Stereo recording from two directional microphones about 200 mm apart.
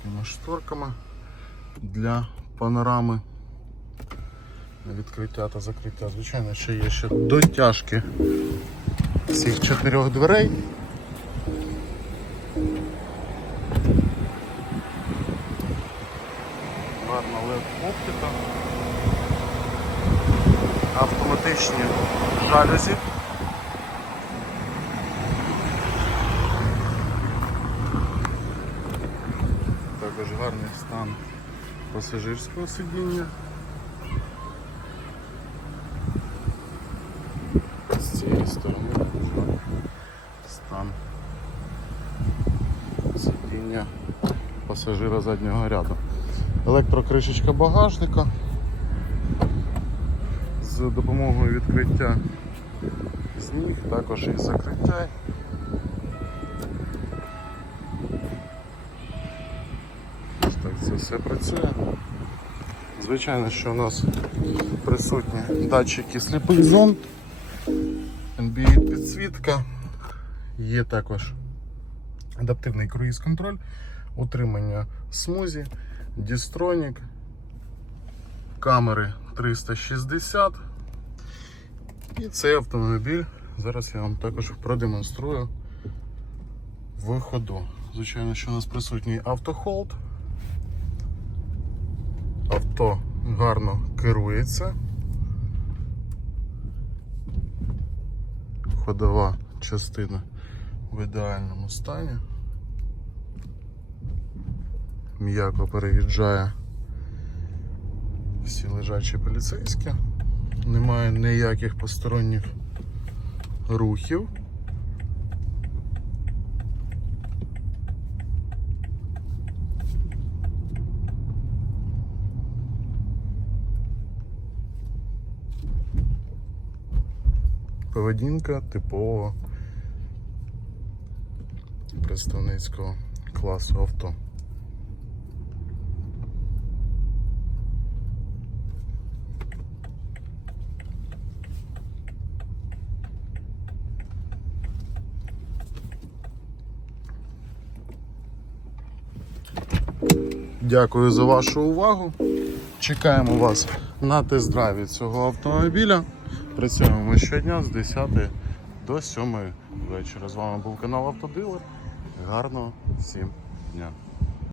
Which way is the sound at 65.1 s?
15° right (ahead or behind).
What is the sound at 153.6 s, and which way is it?
Speech, 25° right (ahead or behind).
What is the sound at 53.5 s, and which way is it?
Speech, 20° left (ahead or behind).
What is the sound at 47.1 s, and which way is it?
Speech, 30° left (ahead or behind).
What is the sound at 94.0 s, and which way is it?
Speech, 15° right (ahead or behind).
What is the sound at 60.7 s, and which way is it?
Vehicle, 25° left (ahead or behind).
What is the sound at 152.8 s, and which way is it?
Speech, centre (ahead or behind).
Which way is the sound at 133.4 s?
10° right (ahead or behind).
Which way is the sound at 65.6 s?
Centre (ahead or behind).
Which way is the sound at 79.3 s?
10° left (ahead or behind).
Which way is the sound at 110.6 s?
30° right (ahead or behind).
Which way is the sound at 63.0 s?
10° right (ahead or behind).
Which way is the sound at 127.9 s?
15° right (ahead or behind).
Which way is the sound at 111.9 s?
35° right (ahead or behind).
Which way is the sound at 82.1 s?
Centre (ahead or behind).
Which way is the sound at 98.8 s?
15° right (ahead or behind).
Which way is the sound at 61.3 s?
15° left (ahead or behind).